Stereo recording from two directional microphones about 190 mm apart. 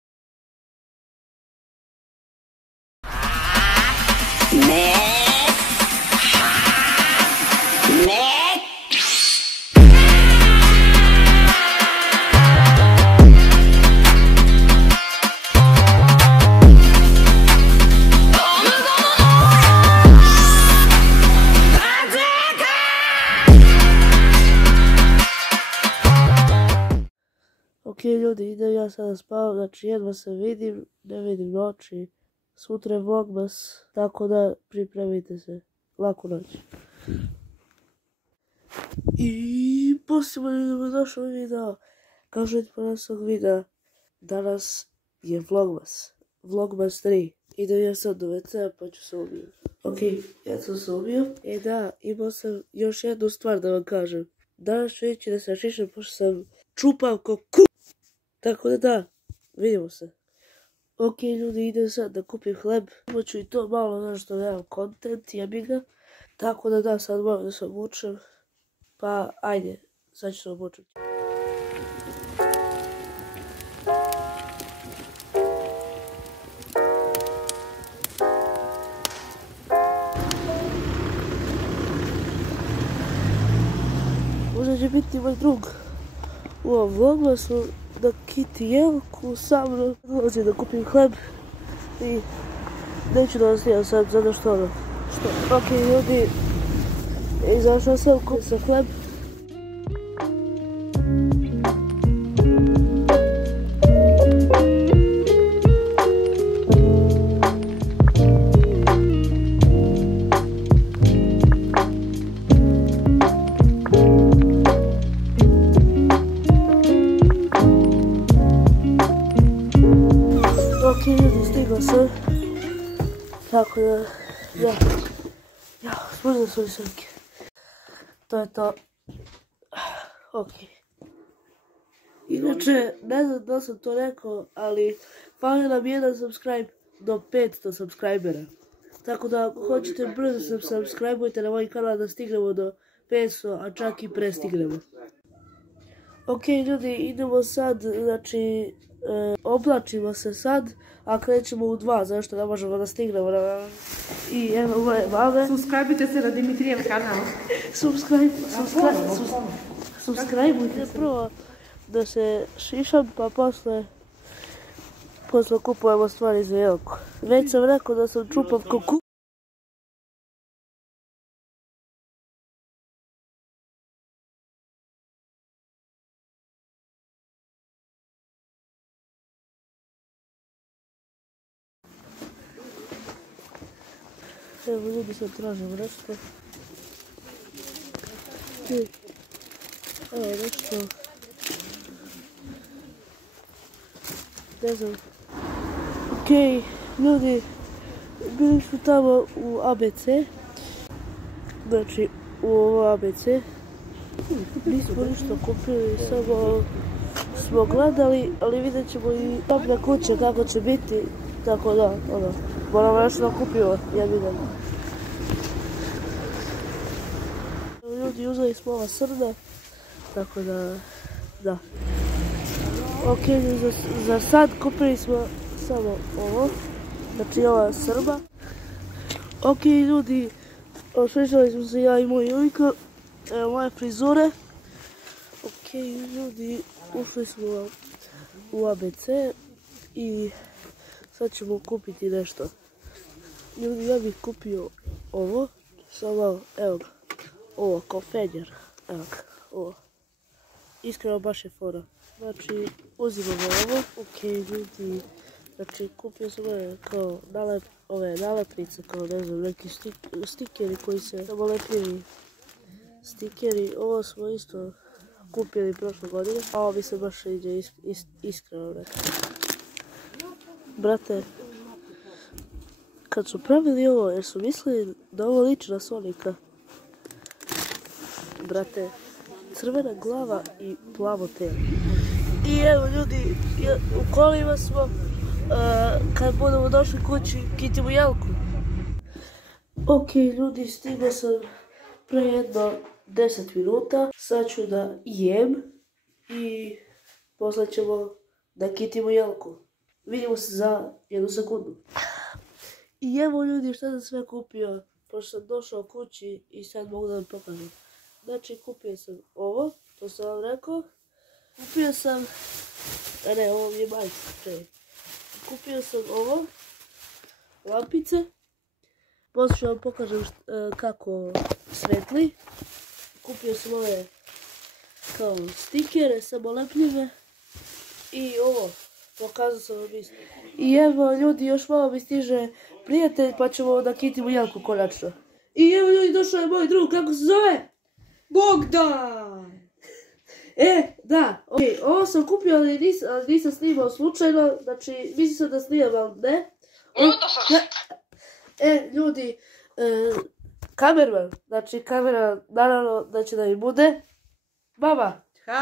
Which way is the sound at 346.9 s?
25° left (ahead or behind).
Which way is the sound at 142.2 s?
5° right (ahead or behind).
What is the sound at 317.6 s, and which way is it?
Speech, 30° right (ahead or behind).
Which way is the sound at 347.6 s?
25° left (ahead or behind).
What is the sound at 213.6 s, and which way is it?
Speech, 15° right (ahead or behind).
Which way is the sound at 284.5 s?
5° right (ahead or behind).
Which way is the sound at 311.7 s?
45° right (ahead or behind).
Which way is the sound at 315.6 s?
45° right (ahead or behind).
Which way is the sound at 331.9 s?
5° right (ahead or behind).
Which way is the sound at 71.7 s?
Centre (ahead or behind).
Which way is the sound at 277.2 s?
Centre (ahead or behind).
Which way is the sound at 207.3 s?
10° right (ahead or behind).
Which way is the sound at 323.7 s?
40° right (ahead or behind).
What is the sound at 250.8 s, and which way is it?
Speech, 35° right (ahead or behind).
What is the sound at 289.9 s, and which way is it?
Speech, 10° right (ahead or behind).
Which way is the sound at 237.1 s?
10° right (ahead or behind).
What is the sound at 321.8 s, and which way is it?
Speech, 10° right (ahead or behind).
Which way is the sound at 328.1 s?
35° right (ahead or behind).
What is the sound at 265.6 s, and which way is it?
Speech, 5° right (ahead or behind).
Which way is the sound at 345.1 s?
25° right (ahead or behind).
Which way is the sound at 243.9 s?
15° right (ahead or behind).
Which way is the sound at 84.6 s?
10° right (ahead or behind).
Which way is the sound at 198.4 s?
10° right (ahead or behind).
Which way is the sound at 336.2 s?
15° right (ahead or behind).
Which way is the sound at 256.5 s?
35° right (ahead or behind).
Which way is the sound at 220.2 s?
5° left (ahead or behind).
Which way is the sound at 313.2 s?
50° right (ahead or behind).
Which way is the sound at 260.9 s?
20° right (ahead or behind).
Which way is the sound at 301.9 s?
20° right (ahead or behind).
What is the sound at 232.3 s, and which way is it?
Speech, 10° left (ahead or behind).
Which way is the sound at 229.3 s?
5° right (ahead or behind).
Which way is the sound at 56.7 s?
Centre (ahead or behind).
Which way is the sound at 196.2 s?
10° right (ahead or behind).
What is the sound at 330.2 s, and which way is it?
Speech, 10° right (ahead or behind).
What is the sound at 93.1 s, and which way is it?
Speech, 5° right (ahead or behind).